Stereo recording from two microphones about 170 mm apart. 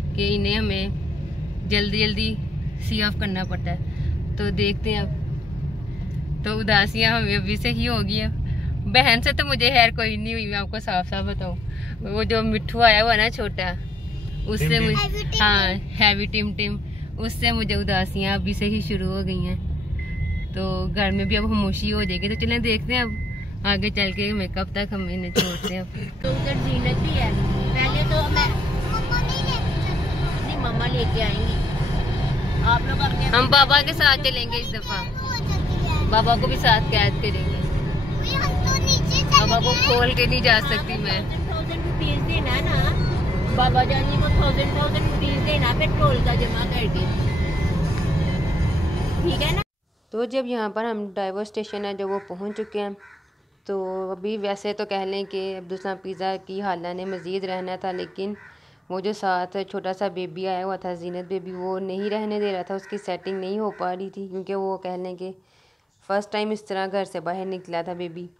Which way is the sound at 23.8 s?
10° right (ahead or behind).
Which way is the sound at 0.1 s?
Centre (ahead or behind).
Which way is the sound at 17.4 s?
25° right (ahead or behind).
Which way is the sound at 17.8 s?
10° right (ahead or behind).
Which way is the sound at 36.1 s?
10° left (ahead or behind).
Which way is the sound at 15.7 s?
35° right (ahead or behind).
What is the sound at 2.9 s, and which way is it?
Speech, 15° right (ahead or behind).